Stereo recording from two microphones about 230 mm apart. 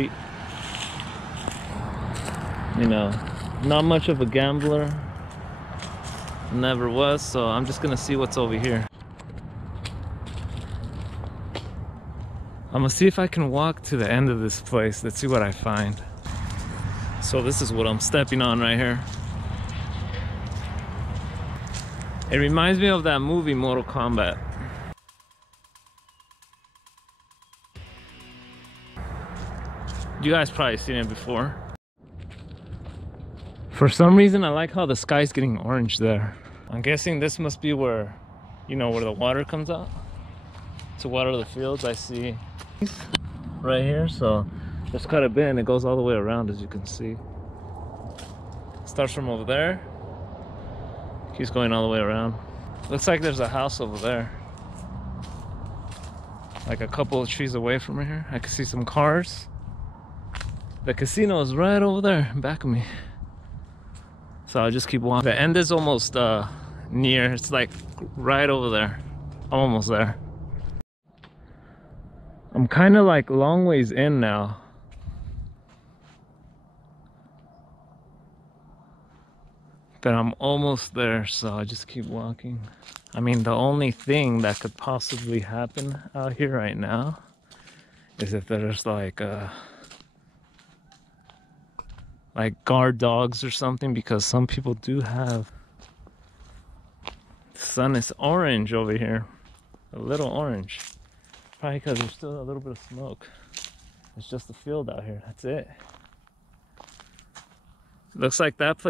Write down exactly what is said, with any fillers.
You know, not much of a gambler, never was, so I'm just gonna see what's over here. I'm gonna see if I can walk to the end of this place. Let's see what I find. So this is what I'm stepping on right here. It reminds me of that movie Mortal Kombat. You guys probably seen it before. For some reason I like how the sky's getting orange there. I'm guessing this must be where, you know, where the water comes out to water the fields. I see right here, so there's quite a bit and it goes all the way around, as you can see. It starts from over there, keeps going all the way around. Looks like there's a house over there, like a couple of trees away from here. I can see some cars. The casino is right over there back of me, so I'll just keep walking. The end is almost uh, near. It's like right over there. I'm almost there. I'm kind of like long ways in now. But I'm almost there, so I just keep walking. I mean, the only thing that could possibly happen out here right now is if there's like uh, like guard dogs or something, because some people do have. The sun is orange over here, a little orange. Probably because there's still a little bit of smoke. It's just a field out here, that's it. Looks like that place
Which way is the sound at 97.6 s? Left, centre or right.
Centre.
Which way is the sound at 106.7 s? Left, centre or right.
Right.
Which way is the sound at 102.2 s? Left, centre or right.
Centre.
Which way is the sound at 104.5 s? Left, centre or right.
Left.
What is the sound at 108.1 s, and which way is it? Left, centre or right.
Speech, centre.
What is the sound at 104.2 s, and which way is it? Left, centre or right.
Speech, centre.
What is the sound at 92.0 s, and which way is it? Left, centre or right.
Speech, centre.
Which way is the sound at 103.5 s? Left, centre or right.
Right.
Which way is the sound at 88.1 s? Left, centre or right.
Centre.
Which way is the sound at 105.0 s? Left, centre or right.
Centre.